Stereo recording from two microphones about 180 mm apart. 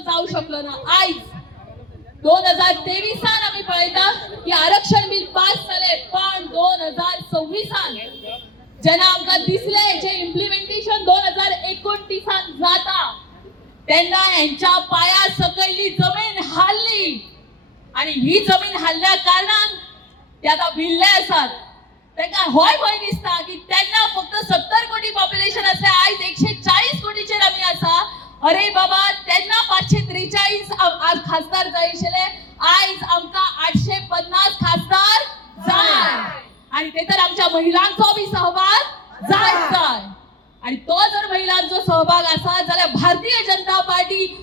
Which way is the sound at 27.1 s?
15° left (ahead or behind).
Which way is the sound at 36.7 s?
20° left (ahead or behind).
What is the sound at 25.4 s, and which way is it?
Music, 15° left (ahead or behind).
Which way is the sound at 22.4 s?
15° left (ahead or behind).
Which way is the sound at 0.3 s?
25° left (ahead or behind).